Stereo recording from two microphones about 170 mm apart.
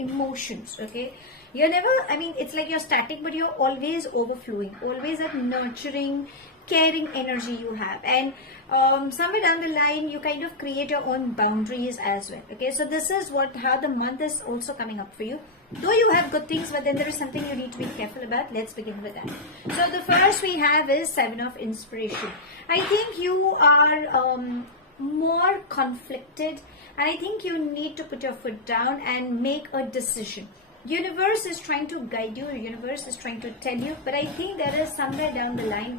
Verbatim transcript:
emotions. Okay, you're never, I mean, it's like you're static, but you're always overflowing, always that nurturing, caring energy you have. And um, somewhere down the line, you kind of create your own boundaries as well. Okay, so this is what how the month is also coming up for you. Though you have good things, but then there is something you need to be careful about. Let's begin with that. So the first we have is Seven of Inspiration. I think you are um, more conflicted, and I think you need to put your foot down and make a decision. Universe is trying to guide you, universe is trying to tell you, but I think there is somewhere down the line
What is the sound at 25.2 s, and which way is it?
A woman's voice, 65° left (ahead or behind).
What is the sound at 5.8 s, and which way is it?
A woman's voice, 70° left (ahead or behind).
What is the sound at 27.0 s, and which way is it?
A woman's voice, 65° left (ahead or behind).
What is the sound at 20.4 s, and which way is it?
A woman's voice, 60° left (ahead or behind).